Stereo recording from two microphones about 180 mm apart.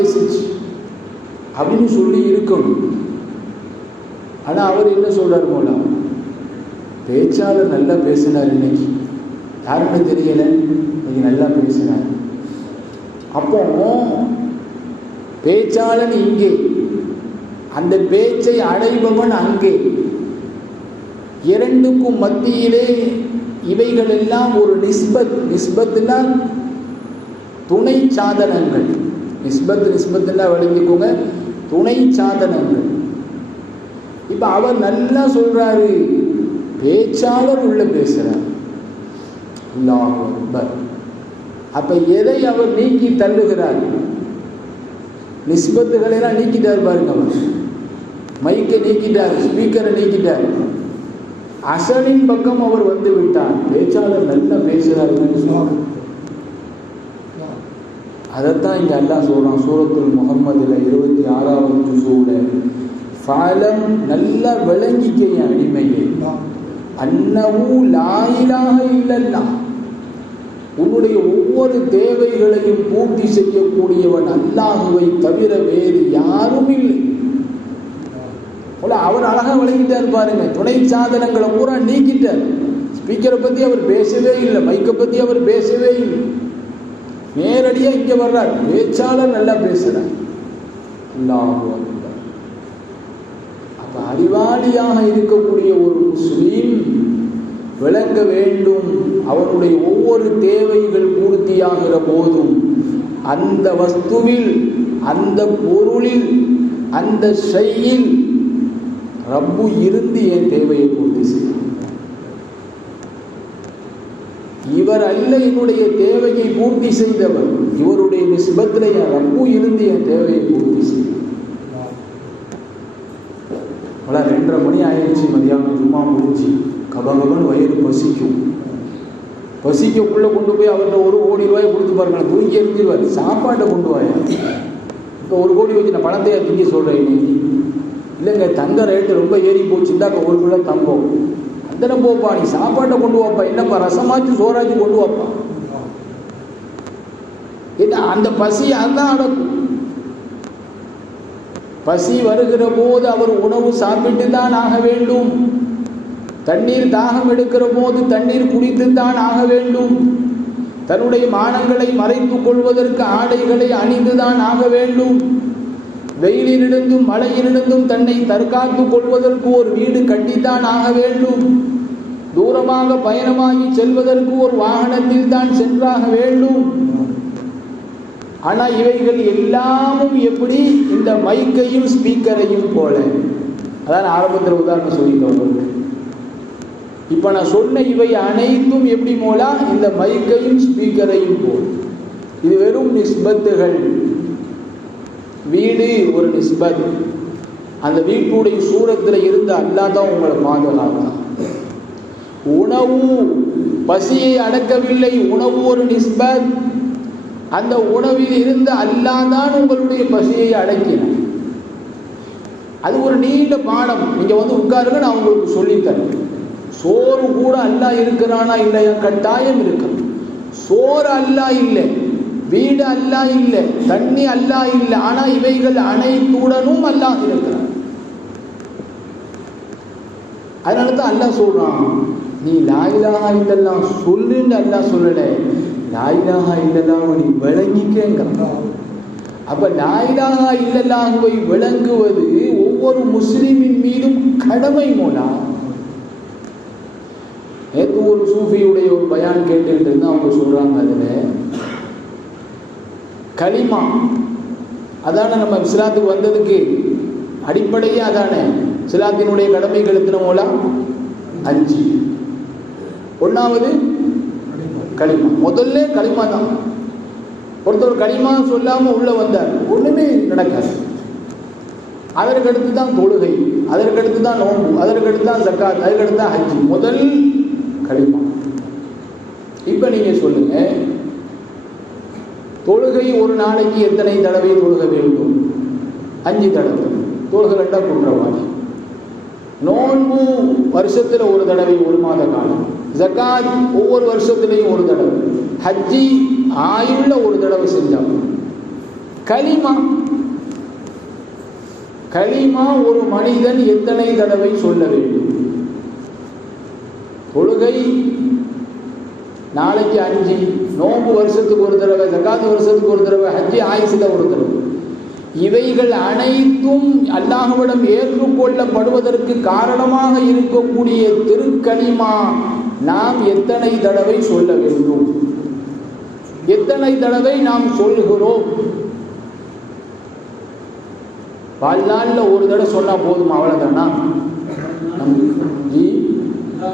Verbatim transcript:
அப்படின்னு சொல்லி இருக்கணும். ஆனால் அவர் என்ன சொல்றார், மோலா பேச்சாளர் நல்லா பேசினார், இன்னைக்கு யாருன்னு தெரியல, இன்னைக்கு நல்லா பேசினார். அப்போ பேச்சாளன் இங்கே, அந்த பேச்சை அடைபவன் அங்கே. இரண்டுக்கும் மத்தியிலே இவைகள் எல்லாம் ஒரு நிஸ்பத். நிஸ்பத்துனா துணை சாதனங்கள். நிஸ்பத் நிஸ்பத்துலாம் வழங்கிக்கோங்க, துணை சாதனங்கள். இப்ப அவர் நல்லா சொல்றாரு, பேச்சாளர் உள்ள பேசுறார். அல்லாஹ் அக்பர். அப்ப எதை அவர் நீக்கி தள்ளுகிறார்? நிஸ்பத்துகளை எல்லாம் நீக்கிட்டார் பாருங்க. அவர் மைக்கை நீக்கிட்டார், ஸ்பீக்கரை நீக்கிட்டார். அசலின் பக்கம் அவர் வந்து விட்டார். பேச்சாளர் நல்லா பேசுறாரு. அதைத்தான் இங்க அல்லாஹ் சொல்றான் சூரத்துல் முஹம்மதுல இருபத்தி ஆறாவது ஜுஸூல, ஃபஅலம் நல்லா விளங்கிக்க அடிமையே, அன்னஹு லா இலாஹ இல்லல்லாஹ், உன்னுடைய ஒவ்வொரு தேவைகளையும் பூர்த்தி செய்யக்கூடியவன் அல்லாஹுவை தவிர வேறு யாரும் இல்லை. அவர் அழகா விளங்கிட்டார் பாருங்க. துணை சாதனங்களை பூரா நீக்கிட்டார். ஸ்பீக்கரை பத்தி அவர் பேசவே இல்லை, மைக்கை பத்தி அவர் பேசவே இல்லை. நேரடியா இங்க வர்றார், பேச்சாளர் நல்லா பேசுறார். அப்ப அறிவாளியாக இருக்கக்கூடிய ஒரு முஸ்லீம் விளங்க வேண்டும், அவனுடைய ஒவ்வொரு தேவைகள் பூர்த்தியாகிற போதும் அந்த வஸ்துவில், அந்த பொருளில், அந்த ஷையில் ரப்பு இருந்து என் தேவையை பூர்த்தி செய்யும். இவர் அல்ல என்னுடைய தேவையை பூர்த்தி செய்தவர், இவருடைய நிஸ்பத்தில் என் ரப்பு இருந்து என் தேவையை பூர்த்தி செய்யும். ரெண்டரை மணி ஆயிடுச்சு, மதியானம் சும்மா முடிஞ்சு கபகபன் வயிறு பசிக்கும். பசிக்கக்குள்ள கொண்டு போய் அவர்கிட்ட ஒரு கோடி ரூபாய் கொடுத்து பாருங்க, தூங்கி எரிஞ்சிருவார். சாப்பாட்டை கொண்டு வாயா, இப்போ ஒரு கோடி வச்சு நான் பணத்தையா திங்க சொல்றேன். இல்லைங்க தங்க ரேட்டு ரொம்ப ஏறி போச்சுட்டா ஒரு கிலோ தங்கம் அந்தன போப்பா, நீ சாப்பாட்டை கொண்டு வாப்பா, என்னப்பா ரசமாச்சு சோறாச்சு கொண்டு வாப்பா. என்ன அந்த பசி அதான் அடக்கும். பசி வருகிற போது அவர் உணவு சாப்பிட்டு தான் ஆக வேண்டும். தண்ணீர் தாகம் எடுக்கிற போது தண்ணீர் குடித்து தான் ஆக வேண்டும். தன்னுடைய மானங்களை மறைத்துக் கொள்வதற்கு ஆடைகளை அணிந்துதான் ஆக வேண்டும். வெயிலிலிருந்தும் மழையிலிருந்தும் தன்னை தற்காத்துக் கொள்வதற்கு ஒரு வீடு கட்டித்தான் ஆக வேண்டும். தூரமாக பயணமாகி செல்வதற்கு ஒரு வாகனத்தில் தான் சென்றாக வேண்டும். ஆனால் இவைகள் எல்லாமும் எப்படி இந்த மைக்கையும் ஸ்பீக்கரையும் போல. அதான் ஆரம்பத்தில் உதாரணம் சொல்லிட்டோம். இப்போ நான் சொன்ன இவை அனைத்தும் எப்படி போலா இந்த மைக்கையும் ஸ்பீக்கரையும் போல். இது வெறும் நிஸ்பத்துகள். வீடு ஒரு நிஸ்பத். அந்த வீட்டுடைய சூரத்தில் இருந்து அல்லாஹ் தான் உங்களை பாதுகாக்கலாம். உணவு, பசியை அடக்கவில்லை, உணவு ஒரு நிஸ்பத். அந்த உணவில் இருந்து அல்லாஹ் தான் உங்களுடைய பசியை அடக்கினார். அது ஒரு நீண்ட பாடம். நீங்கள் வந்து உட்காருங்க, நான் உங்களுக்கு சொல்லித்தரேன். சோறு கூட அல்லாஹ் இருக்கிறானா இல்லையா? கட்டாயம் இருக்கணும். சோறு அல்லாஹ் இல்லை, வீடு அல்லாஹ் இல்லை, தண்ணி அல்லாஹ் இல்லை. ஆனால் இவைகள் அனைத்துடனும் அல்லாஹ் இருக்கிறான். அதனால தான் அல்லாஹ் சொல்றான், நீ லா இலாஹா இல்லல்லாஹ் சொல்லுன்னு அல்லாஹ் சொல்லலை, லா இலாஹா இல்லல்லாஹ் நீ விளங்கிக்கங்கிறான். அப்ப லா இலாஹா இல்லல்லாஹுவை விளங்குவது ஒவ்வொரு முஸ்லிமின் மீதும் கடமை. மூலா நேற்று ஒரு சூஃபியுடைய ஒரு பயான் கேட்டுக்கிட்டு இருந்தா அவங்க சொல்றாங்க, அதுல களிமா அதான நம்ம இஸ்லாத்துக்கு வந்ததுக்கு அடிப்படையே அதானே. இஸ்லாத்தினுடைய கடமைகள் எத்தனை மூலா? அஞ்சு. ஒன்னாவது களிமா. முதல்ல களிமா தான். ஒருத்தர் களிமா சொல்லாம உள்ள வந்தார், ஒண்ணுமே நடக்காது. அதற்கடுத்து தான் தொழுகை, அதற்கடுத்து தான் நோன்பு, அதற்கடுத்து தான் ஜக்காத், அதுக்கடுத்து தான் ஹஜ். முதல் களிமா. இப்ப நீங்க சொல்லுங்க, தொழுகை ஒரு நாளைக்கு எத்தனை தடவை தொழுக வேண்டும்? அஞ்சு தடவை. தொழுகலண்டா குற்றவாளி. நோன்பு வருஷத்துல ஒரு தடவை, ஒரு மாத காலம். ஜக்காத் ஒவ்வொரு வருஷத்துலையும் ஒரு தடவை. ஹஜ்ஜி ஆயுள்ள ஒரு தடவை செஞ்சாங்க. களிமா, களிமா ஒரு மனிதன் எத்தனை தடவை சொல்ல வேண்டும்? தொழுகை நாளைக்கு அஞ்சு, நோன்பு வருஷத்துக்கு ஒரு தடவை, ஜக்காத் வருஷத்துக்கு ஒரு தடவை, ஹஜ்ஜி ஆயுசுல ஒரு தடவை. இவைகள் அனைத்தும் அல்லாஹ்விடம் ஏற்றுக்கொள்ளப்படுவதற்கு காரணமாக இருக்கக்கூடிய திருக்கலிமா நாம் எத்தனை தடவை சொல்ல வேண்டும்? எத்தனை தடவை நாம் சொல்கிறோம்? வாழ்நாளில் ஒரு தடவை சொன்னா போதுமா? அவ்வளவுதானா?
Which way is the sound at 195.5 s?
20° left (ahead or behind).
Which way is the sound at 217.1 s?
20° left (ahead or behind).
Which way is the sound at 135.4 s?
15° left (ahead or behind).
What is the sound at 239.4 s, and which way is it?
A man's voice, 20° left (ahead or behind).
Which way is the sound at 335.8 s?
20° left (ahead or behind).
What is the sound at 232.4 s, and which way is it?
A man's voice, 20° left (ahead or behind).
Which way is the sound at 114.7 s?
15° left (ahead or behind).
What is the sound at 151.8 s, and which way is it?
A man's voice, 20° left (ahead or behind).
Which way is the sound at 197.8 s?
20° left (ahead or behind).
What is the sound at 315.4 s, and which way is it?
A man's voice, 20° left (ahead or behind).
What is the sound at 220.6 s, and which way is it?
A man's voice, 20° left (ahead or behind).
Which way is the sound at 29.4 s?
15° left (ahead or behind).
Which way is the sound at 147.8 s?
20° left (ahead or behind).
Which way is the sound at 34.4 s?
15° left (ahead or behind).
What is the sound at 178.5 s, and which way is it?
A man's voice, 20° left (ahead or behind).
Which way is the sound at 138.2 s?
20° left (ahead or behind).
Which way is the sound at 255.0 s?
20° left (ahead or behind).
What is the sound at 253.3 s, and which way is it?
A man's voice, 20° left (ahead or behind).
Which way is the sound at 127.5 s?
15° left (ahead or behind).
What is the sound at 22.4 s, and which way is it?
A man's voice, 15° left (ahead or behind).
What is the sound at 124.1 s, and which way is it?
A man's voice, 15° left (ahead or behind).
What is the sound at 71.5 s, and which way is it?
A man's voice, 20° left (ahead or behind).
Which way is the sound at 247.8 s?
20° left (ahead or behind).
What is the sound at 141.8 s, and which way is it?
A man's voice, 20° left (ahead or behind).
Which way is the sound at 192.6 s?
20° left (ahead or behind).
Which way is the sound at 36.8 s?
20° left (ahead or behind).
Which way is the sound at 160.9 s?
20° left (ahead or behind).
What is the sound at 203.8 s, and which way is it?
A man's voice, 20° left (ahead or behind).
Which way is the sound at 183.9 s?
20° left (ahead or behind).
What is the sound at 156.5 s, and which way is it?
A man's voice, 20° left (ahead or behind).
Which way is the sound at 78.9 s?
15° left (ahead or behind).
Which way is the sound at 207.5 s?
20° left (ahead or behind).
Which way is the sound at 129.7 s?
20° left (ahead or behind).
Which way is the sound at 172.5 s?
20° left (ahead or behind).